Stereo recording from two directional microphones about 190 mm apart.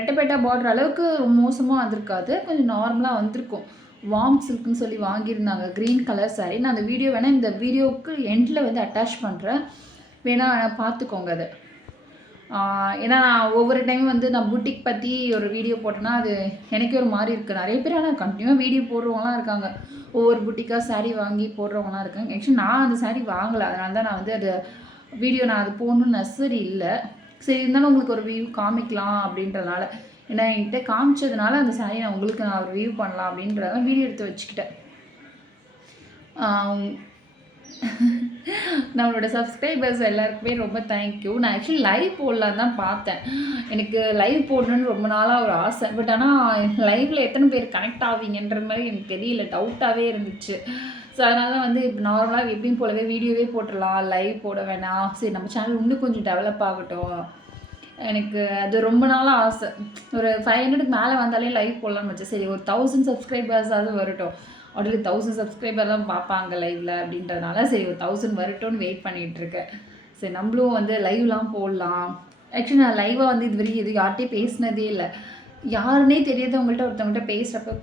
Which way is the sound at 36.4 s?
20° right (ahead or behind).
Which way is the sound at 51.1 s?
25° right (ahead or behind).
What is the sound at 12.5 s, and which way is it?
Speech, 20° right (ahead or behind).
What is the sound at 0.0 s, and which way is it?
A woman's voice, 20° right (ahead or behind).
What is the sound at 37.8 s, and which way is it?
A woman's voice, 20° right (ahead or behind).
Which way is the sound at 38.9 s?
20° right (ahead or behind).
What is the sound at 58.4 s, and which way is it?
Speech, 25° right (ahead or behind).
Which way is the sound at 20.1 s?
20° right (ahead or behind).